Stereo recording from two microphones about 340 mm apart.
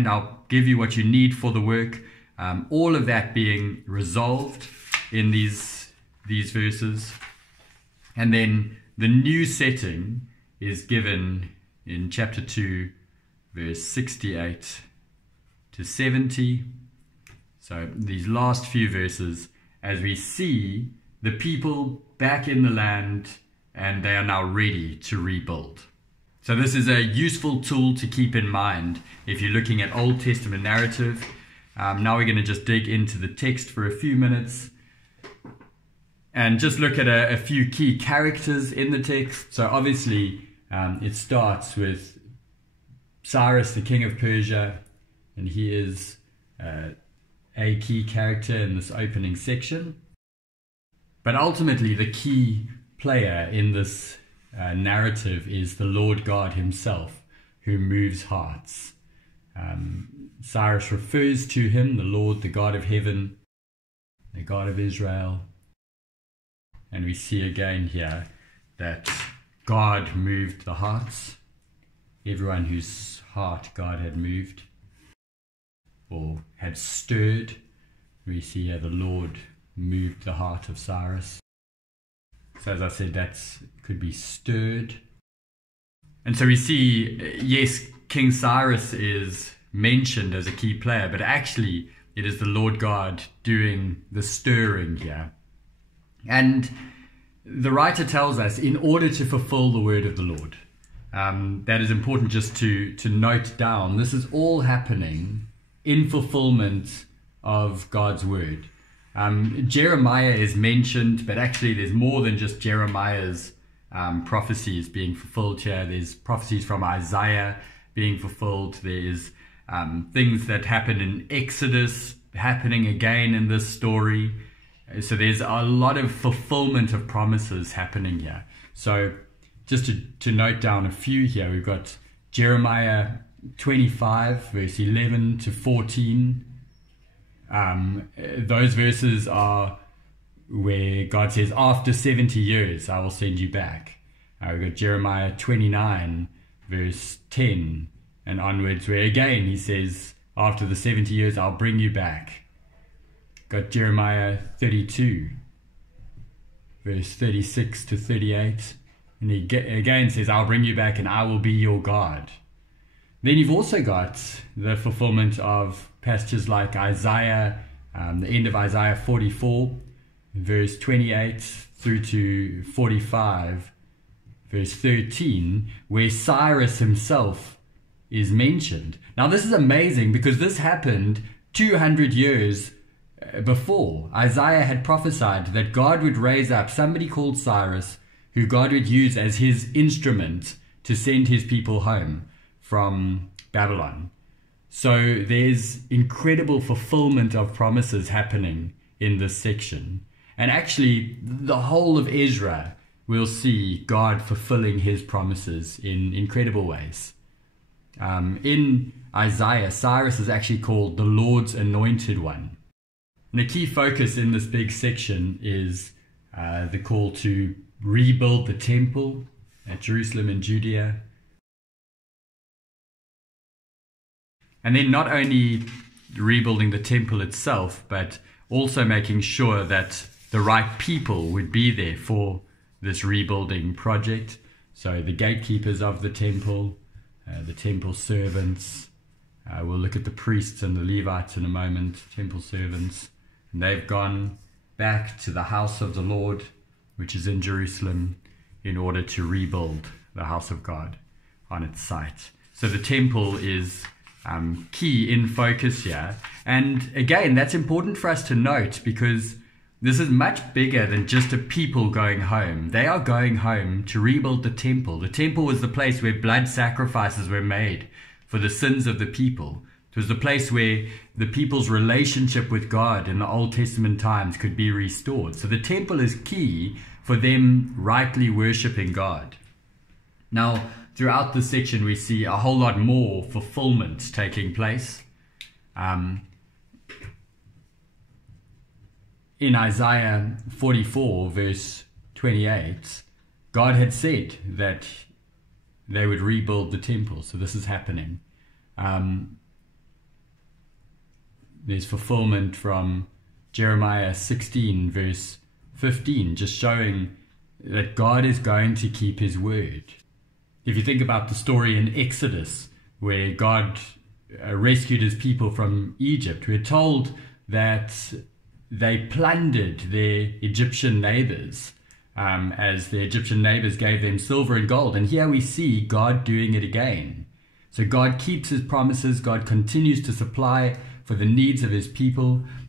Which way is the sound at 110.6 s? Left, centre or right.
Centre.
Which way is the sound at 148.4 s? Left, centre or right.
Centre.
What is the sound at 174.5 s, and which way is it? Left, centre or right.
Speech, centre.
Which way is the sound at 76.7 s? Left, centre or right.
Centre.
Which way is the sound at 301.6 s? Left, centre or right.
Centre.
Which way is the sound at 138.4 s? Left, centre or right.
Centre.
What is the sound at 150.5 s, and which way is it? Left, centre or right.
Speech, right.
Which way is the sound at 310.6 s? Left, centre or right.
Centre.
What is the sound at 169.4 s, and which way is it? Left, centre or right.
Speech, right.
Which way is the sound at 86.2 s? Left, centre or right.
Centre.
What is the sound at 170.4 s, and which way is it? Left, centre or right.
Speech, centre.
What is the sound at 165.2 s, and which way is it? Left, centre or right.
Speech, centre.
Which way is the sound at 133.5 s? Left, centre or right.
Centre.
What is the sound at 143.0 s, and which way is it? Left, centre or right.
Speech, centre.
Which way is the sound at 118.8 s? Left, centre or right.
Centre.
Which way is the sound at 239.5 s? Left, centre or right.
Centre.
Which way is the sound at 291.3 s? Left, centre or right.
Centre.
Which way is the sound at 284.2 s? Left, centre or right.
Centre.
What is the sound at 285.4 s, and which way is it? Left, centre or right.
Finger snapping, centre.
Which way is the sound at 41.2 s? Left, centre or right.
Right.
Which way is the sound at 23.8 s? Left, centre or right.
Centre.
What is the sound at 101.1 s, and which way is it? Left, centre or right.
Speech, centre.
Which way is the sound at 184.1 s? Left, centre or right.
Centre.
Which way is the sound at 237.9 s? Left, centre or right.
Centre.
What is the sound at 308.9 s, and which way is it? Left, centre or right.
Speech, centre.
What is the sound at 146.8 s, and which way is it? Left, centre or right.
Speech, centre.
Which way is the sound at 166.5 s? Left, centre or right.
Centre.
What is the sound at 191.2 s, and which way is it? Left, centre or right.
Speech, centre.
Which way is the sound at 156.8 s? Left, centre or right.
Right.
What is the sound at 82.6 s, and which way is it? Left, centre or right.
Speech, centre.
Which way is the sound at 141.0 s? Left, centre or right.
Centre.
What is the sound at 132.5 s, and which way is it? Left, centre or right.
Speech, right.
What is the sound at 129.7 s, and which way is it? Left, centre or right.
Speech, centre.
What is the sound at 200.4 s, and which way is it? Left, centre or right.
Speech, centre.